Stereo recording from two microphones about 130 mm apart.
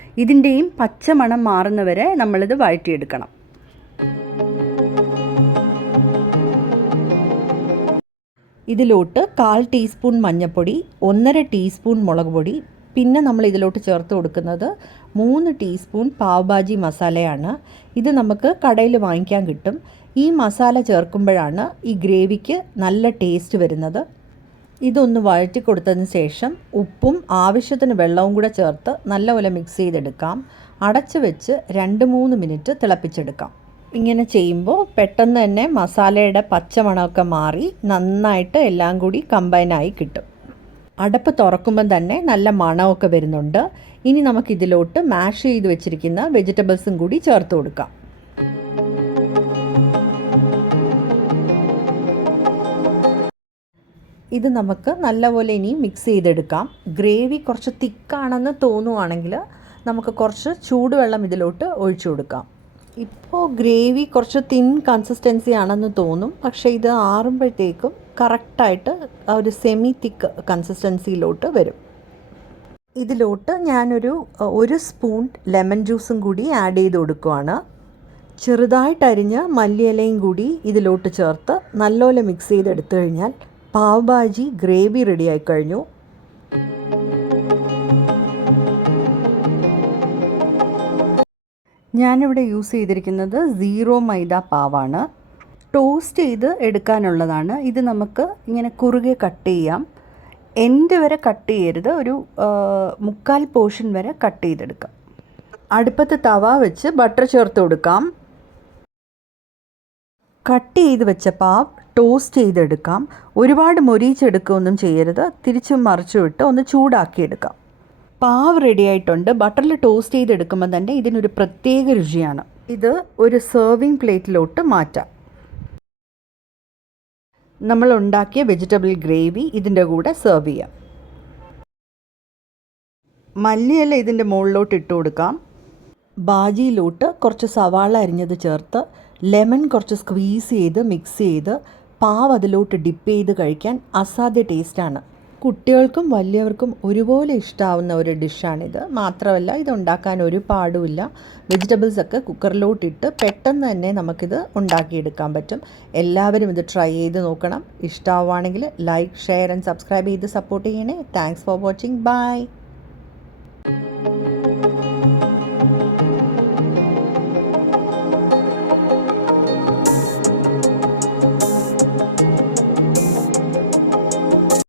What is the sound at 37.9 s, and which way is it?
A woman's voice, 30° right (ahead or behind).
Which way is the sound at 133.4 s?
25° right (ahead or behind).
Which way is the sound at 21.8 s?
35° right (ahead or behind).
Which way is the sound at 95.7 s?
20° right (ahead or behind).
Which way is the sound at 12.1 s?
40° right (ahead or behind).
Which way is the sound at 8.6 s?
45° right (ahead or behind).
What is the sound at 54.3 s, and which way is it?
A woman's voice, 30° right (ahead or behind).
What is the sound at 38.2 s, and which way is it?
A woman's voice, 40° right (ahead or behind).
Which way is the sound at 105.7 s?
35° right (ahead or behind).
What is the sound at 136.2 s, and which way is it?
A woman's voice, 50° right (ahead or behind).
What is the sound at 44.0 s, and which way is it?
A woman's voice, 35° right (ahead or behind).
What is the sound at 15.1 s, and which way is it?
A woman's voice, 25° right (ahead or behind).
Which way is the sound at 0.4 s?
20° right (ahead or behind).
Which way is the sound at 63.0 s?
45° right (ahead or behind).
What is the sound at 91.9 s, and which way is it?
A woman's voice, 30° right (ahead or behind).